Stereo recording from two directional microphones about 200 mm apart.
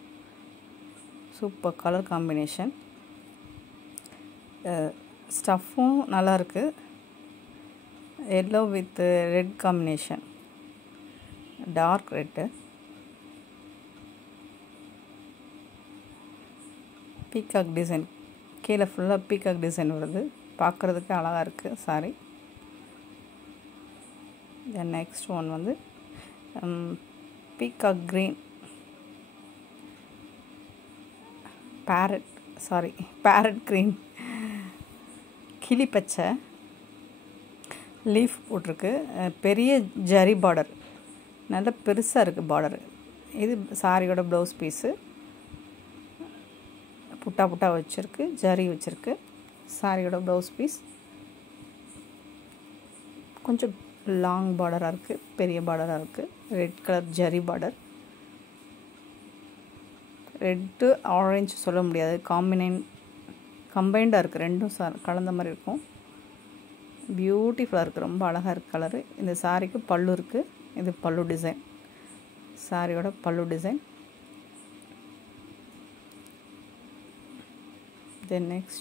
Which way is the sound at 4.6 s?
15° left (ahead or behind).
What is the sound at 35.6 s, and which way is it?
A woman's voice, 10° left (ahead or behind).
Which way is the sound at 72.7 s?
10° left (ahead or behind).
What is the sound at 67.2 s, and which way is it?
Speech, 10° left (ahead or behind).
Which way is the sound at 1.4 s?
15° left (ahead or behind).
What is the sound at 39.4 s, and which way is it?
A woman's voice, 10° left (ahead or behind).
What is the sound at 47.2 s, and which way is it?
Speech, 10° left (ahead or behind).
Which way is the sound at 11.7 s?
10° left (ahead or behind).